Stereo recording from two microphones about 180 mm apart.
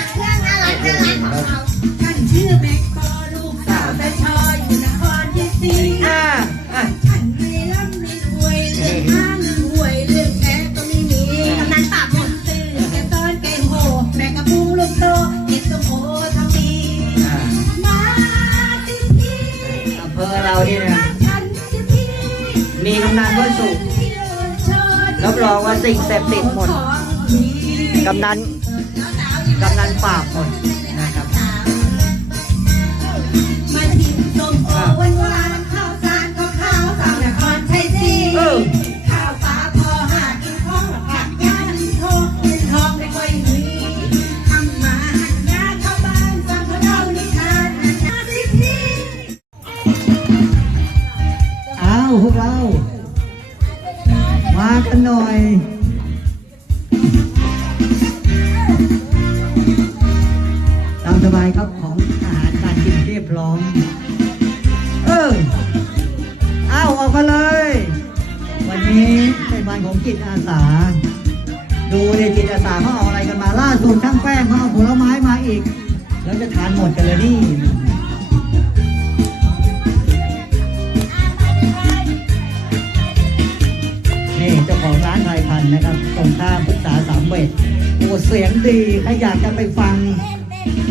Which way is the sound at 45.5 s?
Centre (ahead or behind).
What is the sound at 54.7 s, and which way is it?
Music, centre (ahead or behind).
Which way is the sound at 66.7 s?
Centre (ahead or behind).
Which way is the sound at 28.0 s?
20° left (ahead or behind).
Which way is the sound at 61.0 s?
Centre (ahead or behind).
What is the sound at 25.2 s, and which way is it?
Speech, 20° left (ahead or behind).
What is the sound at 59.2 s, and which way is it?
Music, 40° left (ahead or behind).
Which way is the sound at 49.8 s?
20° right (ahead or behind).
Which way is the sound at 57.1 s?
40° left (ahead or behind).